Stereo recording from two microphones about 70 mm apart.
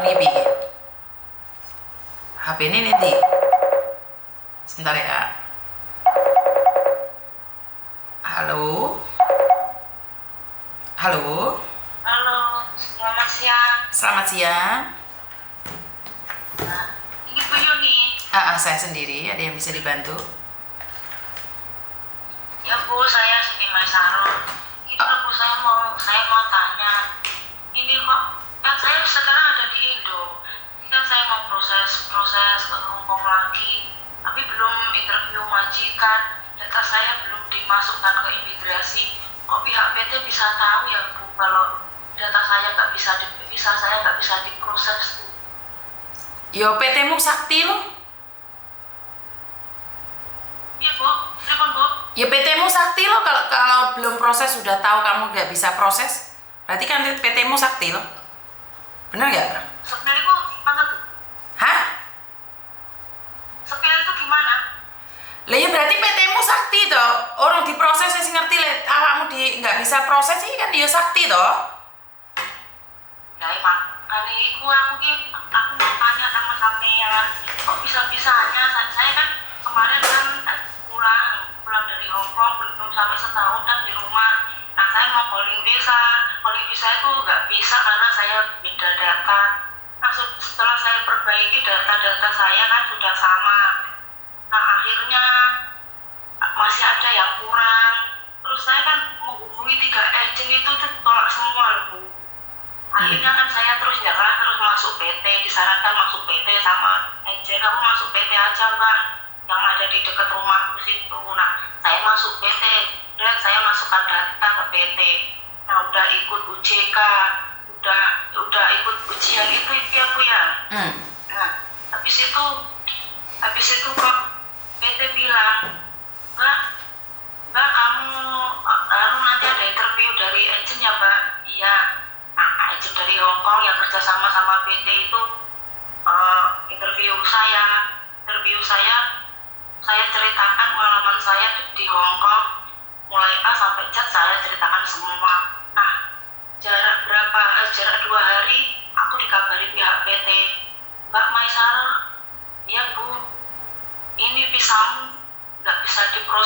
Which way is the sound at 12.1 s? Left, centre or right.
Left.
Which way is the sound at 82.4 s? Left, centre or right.
Left.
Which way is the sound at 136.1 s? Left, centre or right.
Left.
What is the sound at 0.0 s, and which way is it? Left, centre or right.
Speech, centre.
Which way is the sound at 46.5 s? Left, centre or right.
Centre.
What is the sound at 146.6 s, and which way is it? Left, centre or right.
A woman's voice, left.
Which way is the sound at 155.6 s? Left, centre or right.
Left.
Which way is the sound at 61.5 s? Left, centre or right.
Centre.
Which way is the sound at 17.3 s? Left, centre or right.
Left.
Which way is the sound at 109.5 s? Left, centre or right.
Left.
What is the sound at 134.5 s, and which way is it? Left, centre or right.
Speech, left.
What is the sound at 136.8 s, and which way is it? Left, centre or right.
Speech, left.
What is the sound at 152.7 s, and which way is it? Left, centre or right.
Speech, left.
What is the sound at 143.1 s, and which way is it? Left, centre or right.
Speech, left.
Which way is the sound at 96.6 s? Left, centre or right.
Left.